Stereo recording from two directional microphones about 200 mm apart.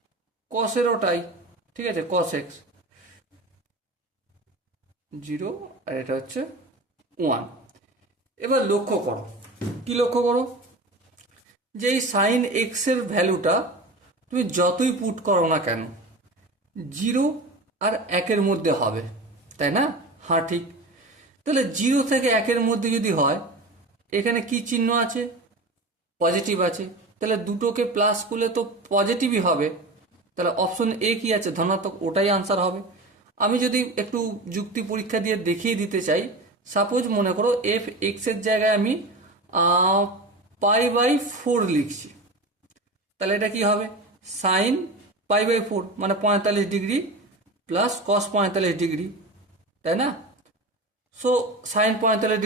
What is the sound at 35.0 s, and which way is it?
Speech, 40° right (ahead or behind).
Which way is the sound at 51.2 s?
35° right (ahead or behind).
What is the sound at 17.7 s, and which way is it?
Speech, 40° right (ahead or behind).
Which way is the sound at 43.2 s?
35° right (ahead or behind).